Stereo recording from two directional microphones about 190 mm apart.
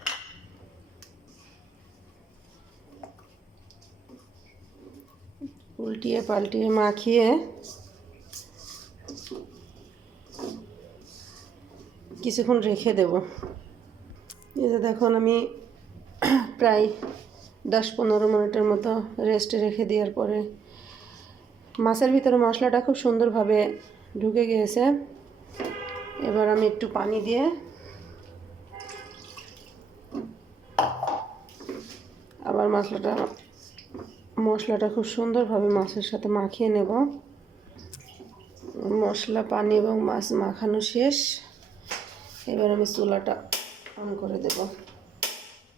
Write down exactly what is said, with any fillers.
উল্টিয়ে পাল্টিয়ে মাখিয়ে কিছুক্ষণ রেখে দেব। এই যে দেখুন আমি প্রায় দশ পনেরো মিনিটের মতো রেস্টে রেখে দেওয়ার পরে মাছের ভিতরে মশলাটা খুব সুন্দরভাবে ঢুকে গিয়েছে। এবার আমি একটু পানি দিয়ে আবার মশলাটা মশলাটা খুব সুন্দরভাবে মাছের সাথে মাখিয়ে নেব। মশলা পানি এবং মাছ মাখানো শেষ। এবার আমি চুলাটা অন করে দেব।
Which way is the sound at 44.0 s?
45° right (ahead or behind).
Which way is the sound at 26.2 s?
5° right (ahead or behind).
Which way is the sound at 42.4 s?
30° right (ahead or behind).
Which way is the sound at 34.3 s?
10° left (ahead or behind).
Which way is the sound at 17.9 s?
5° left (ahead or behind).